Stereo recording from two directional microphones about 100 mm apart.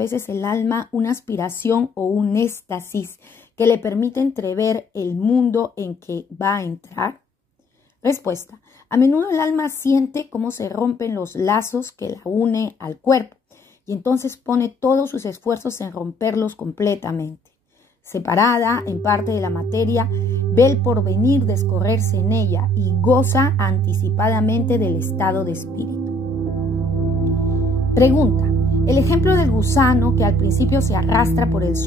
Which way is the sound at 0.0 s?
25° left (ahead or behind).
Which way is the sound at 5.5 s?
25° left (ahead or behind).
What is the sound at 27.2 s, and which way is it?
Speech, 30° left (ahead or behind).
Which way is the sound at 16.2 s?
30° left (ahead or behind).